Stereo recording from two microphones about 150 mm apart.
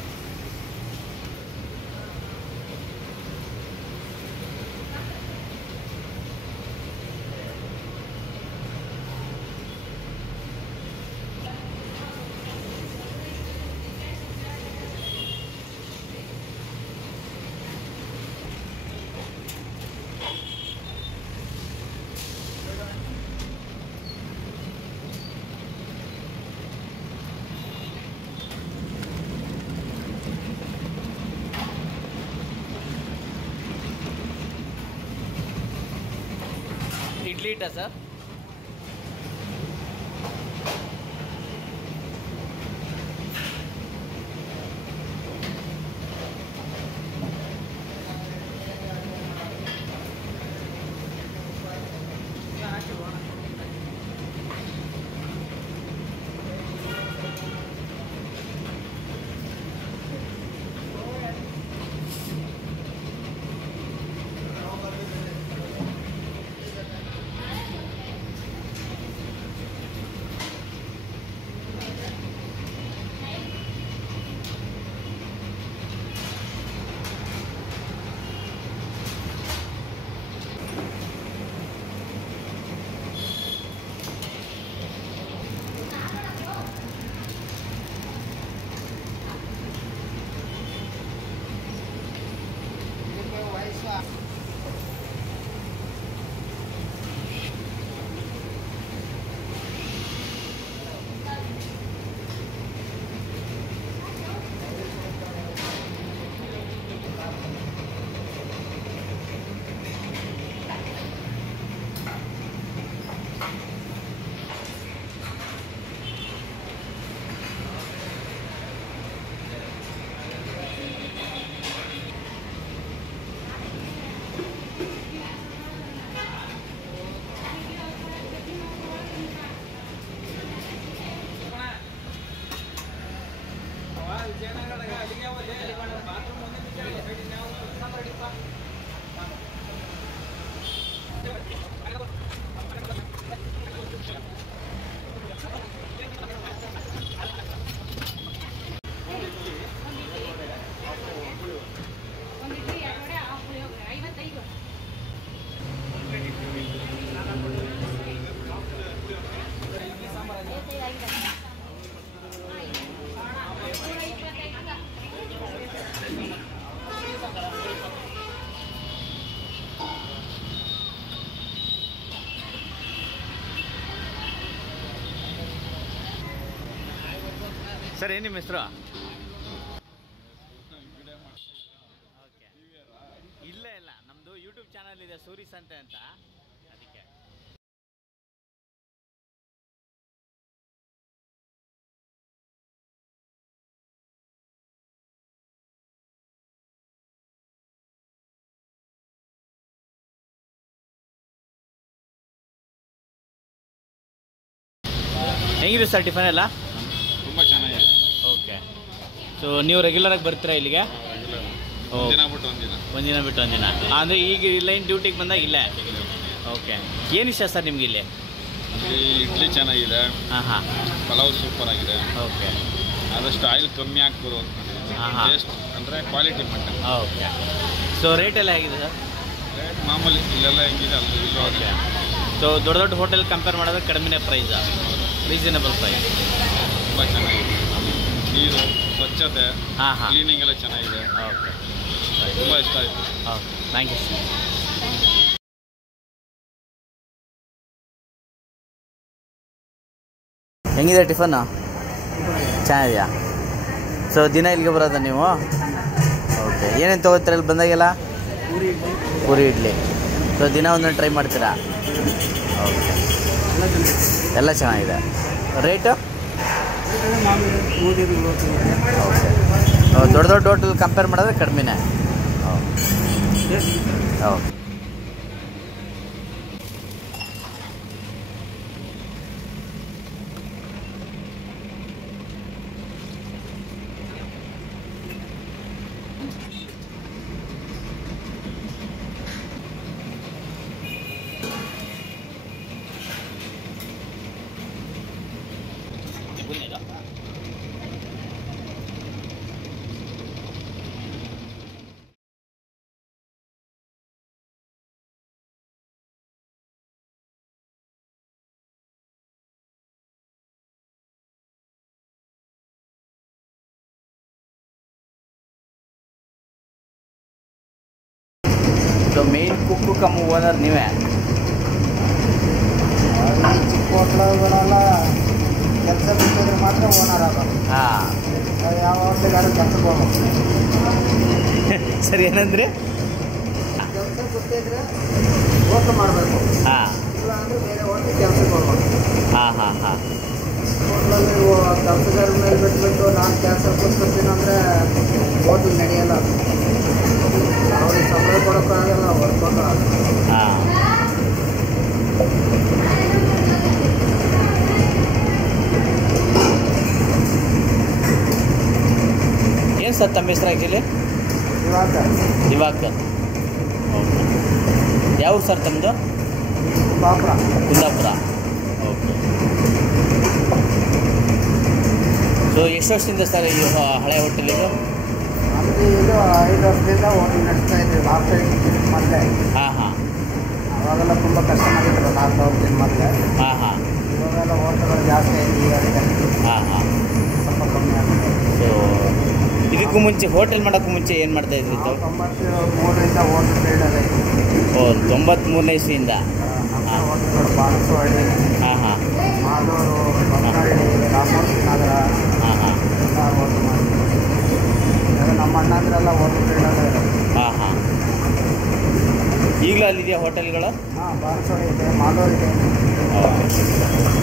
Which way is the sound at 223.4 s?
Centre (ahead or behind).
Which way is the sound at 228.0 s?
35° right (ahead or behind).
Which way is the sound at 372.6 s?
55° right (ahead or behind).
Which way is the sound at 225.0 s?
35° right (ahead or behind).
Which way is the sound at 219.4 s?
Centre (ahead or behind).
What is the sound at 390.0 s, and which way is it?
Speech, 55° right (ahead or behind).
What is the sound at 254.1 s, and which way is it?
Speech, 20° right (ahead or behind).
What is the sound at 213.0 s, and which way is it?
Speech, 35° right (ahead or behind).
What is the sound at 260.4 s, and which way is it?
Speech, 25° right (ahead or behind).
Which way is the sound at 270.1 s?
20° right (ahead or behind).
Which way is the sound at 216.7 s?
35° right (ahead or behind).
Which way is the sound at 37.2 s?
10° left (ahead or behind).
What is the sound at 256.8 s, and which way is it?
Speech, 25° right (ahead or behind).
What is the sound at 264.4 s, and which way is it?
Speech, 25° right (ahead or behind).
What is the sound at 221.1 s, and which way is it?
Speech, centre (ahead or behind).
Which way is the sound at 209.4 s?
45° right (ahead or behind).